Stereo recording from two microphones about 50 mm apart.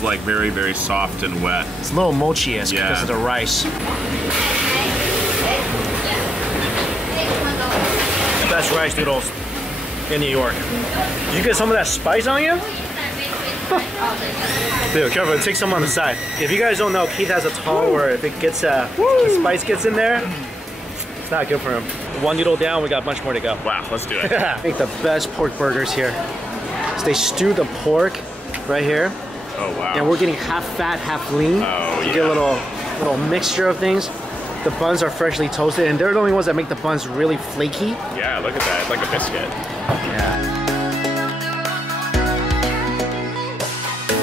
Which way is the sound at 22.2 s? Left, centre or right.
Centre.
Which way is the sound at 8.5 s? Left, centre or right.
Centre.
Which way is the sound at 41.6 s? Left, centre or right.
Centre.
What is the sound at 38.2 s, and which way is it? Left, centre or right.
Speech, centre.